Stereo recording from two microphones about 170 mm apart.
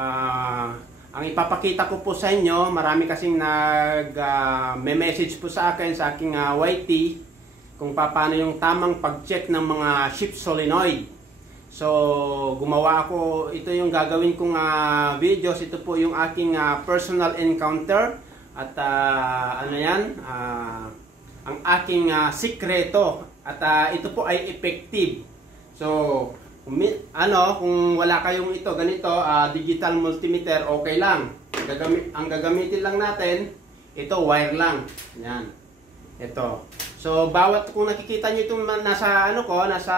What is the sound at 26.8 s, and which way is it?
A man's voice, 20° right (ahead or behind).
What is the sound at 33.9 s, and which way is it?
Speech, 15° right (ahead or behind).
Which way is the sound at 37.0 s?
15° right (ahead or behind).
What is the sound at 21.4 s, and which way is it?
Speech, 15° right (ahead or behind).